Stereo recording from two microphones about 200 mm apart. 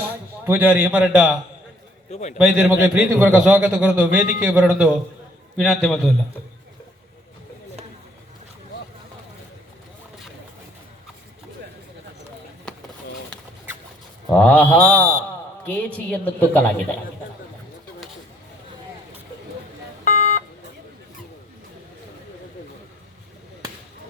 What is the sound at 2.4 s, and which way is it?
A man's voice, 5° right (ahead or behind).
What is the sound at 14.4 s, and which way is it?
A woman's voice, 10° left (ahead or behind).